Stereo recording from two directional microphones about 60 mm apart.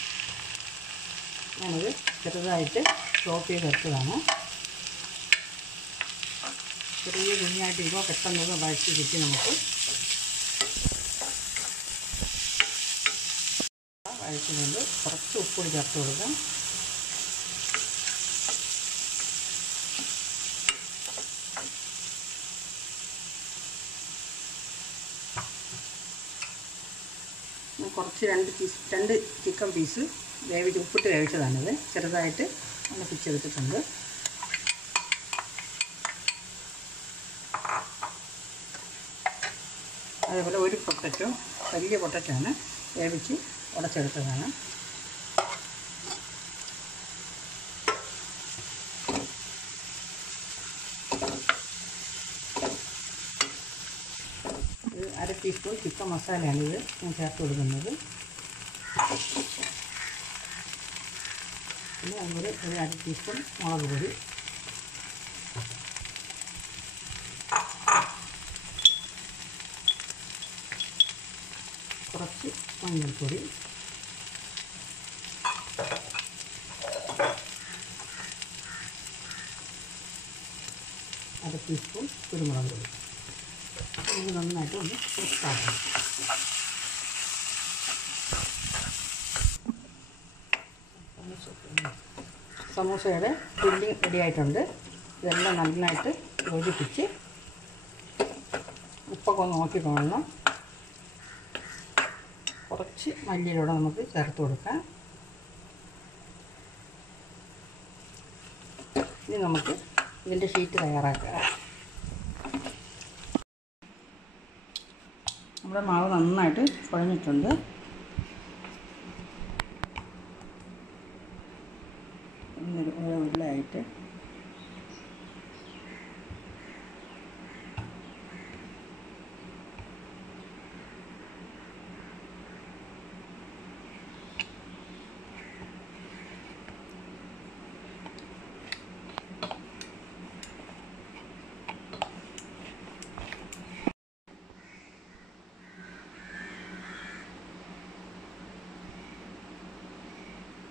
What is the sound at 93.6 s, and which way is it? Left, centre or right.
Speech, left.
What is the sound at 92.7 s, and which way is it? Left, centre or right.
Speech, left.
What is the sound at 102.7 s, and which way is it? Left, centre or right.
Speech, left.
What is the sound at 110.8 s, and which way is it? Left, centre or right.
Speech, left.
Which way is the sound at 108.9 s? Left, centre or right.
Left.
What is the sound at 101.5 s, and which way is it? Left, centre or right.
Finger snapping, left.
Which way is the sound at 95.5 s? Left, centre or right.
Left.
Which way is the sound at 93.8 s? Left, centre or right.
Left.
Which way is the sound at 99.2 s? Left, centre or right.
Left.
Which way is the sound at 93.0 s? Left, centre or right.
Left.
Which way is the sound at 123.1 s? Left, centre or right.
Left.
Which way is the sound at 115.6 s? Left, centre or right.
Left.